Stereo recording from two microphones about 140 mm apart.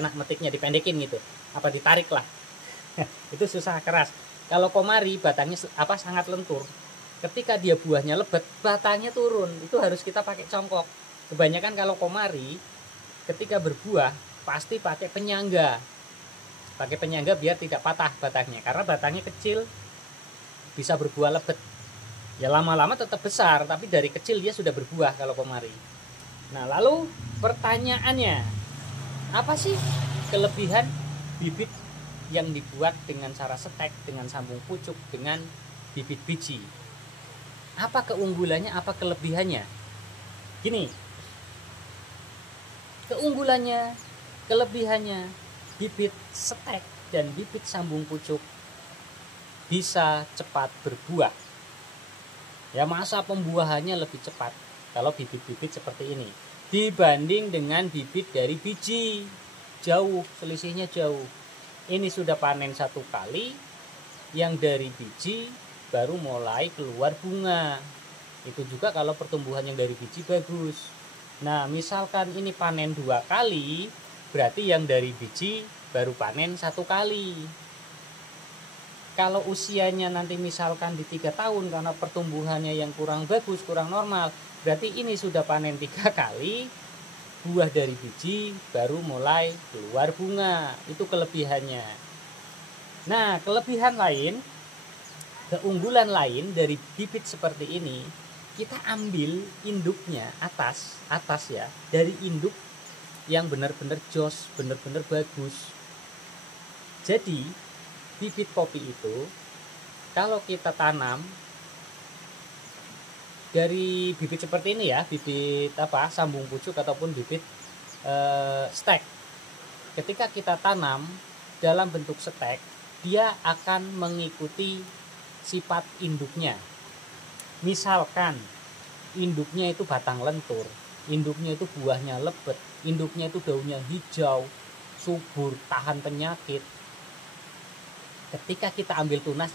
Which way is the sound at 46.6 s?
25° right (ahead or behind).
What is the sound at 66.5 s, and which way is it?
Speech, 30° right (ahead or behind).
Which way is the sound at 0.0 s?
35° right (ahead or behind).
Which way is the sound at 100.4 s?
25° right (ahead or behind).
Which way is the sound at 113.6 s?
30° right (ahead or behind).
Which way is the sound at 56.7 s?
25° right (ahead or behind).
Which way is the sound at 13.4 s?
25° right (ahead or behind).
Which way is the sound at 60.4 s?
25° right (ahead or behind).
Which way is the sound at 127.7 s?
25° right (ahead or behind).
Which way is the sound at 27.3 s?
30° right (ahead or behind).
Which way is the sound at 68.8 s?
35° right (ahead or behind).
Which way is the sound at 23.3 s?
30° right (ahead or behind).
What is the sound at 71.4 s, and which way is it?
Speech, 25° right (ahead or behind).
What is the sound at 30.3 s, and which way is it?
Speech, 30° right (ahead or behind).